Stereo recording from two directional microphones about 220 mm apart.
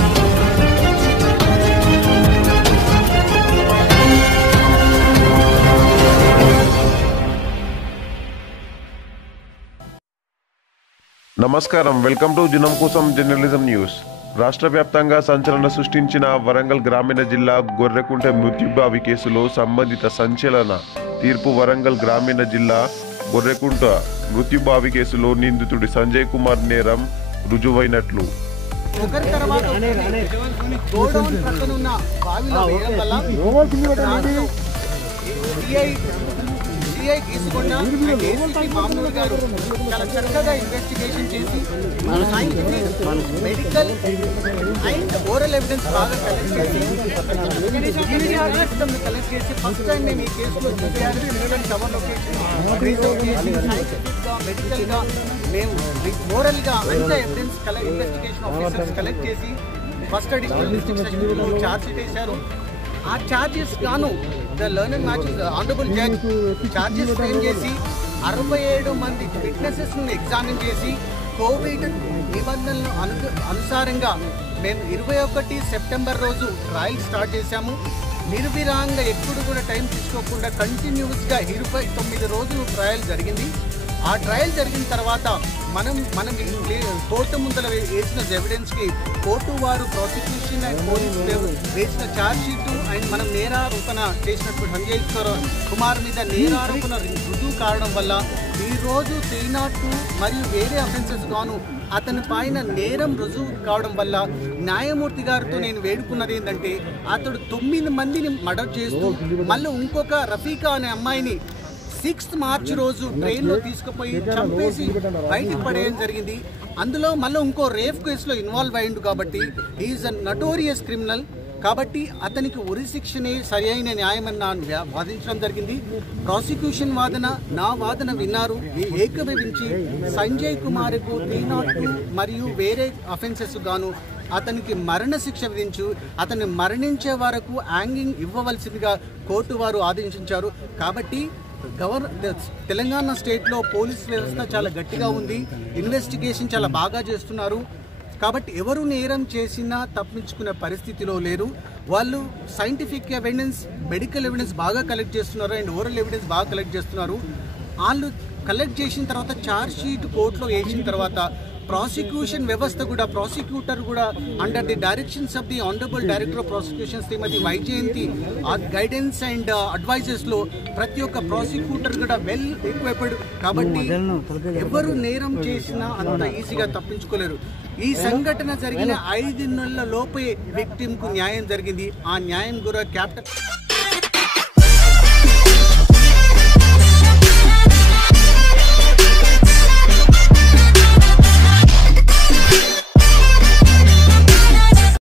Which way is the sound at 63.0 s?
5° right (ahead or behind).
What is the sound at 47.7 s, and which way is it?
Speech, 35° right (ahead or behind).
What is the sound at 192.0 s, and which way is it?
Music, centre (ahead or behind).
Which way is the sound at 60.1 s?
10° right (ahead or behind).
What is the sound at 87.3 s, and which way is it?
Speech, centre (ahead or behind).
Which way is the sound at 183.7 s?
Centre (ahead or behind).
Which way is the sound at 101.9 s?
Centre (ahead or behind).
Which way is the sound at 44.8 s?
Centre (ahead or behind).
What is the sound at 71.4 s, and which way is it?
Speech, 5° right (ahead or behind).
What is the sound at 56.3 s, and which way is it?
Speech, 10° right (ahead or behind).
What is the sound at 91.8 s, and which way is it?
Speech, centre (ahead or behind).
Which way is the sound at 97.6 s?
Centre (ahead or behind).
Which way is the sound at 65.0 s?
5° right (ahead or behind).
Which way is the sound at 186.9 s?
Centre (ahead or behind).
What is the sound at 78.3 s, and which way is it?
Speech, centre (ahead or behind).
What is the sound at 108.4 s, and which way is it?
Speech, centre (ahead or behind).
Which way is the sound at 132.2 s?
5° right (ahead or behind).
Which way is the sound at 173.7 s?
35° left (ahead or behind).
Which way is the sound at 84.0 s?
Centre (ahead or behind).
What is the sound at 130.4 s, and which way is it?
A man's voice, 10° right (ahead or behind).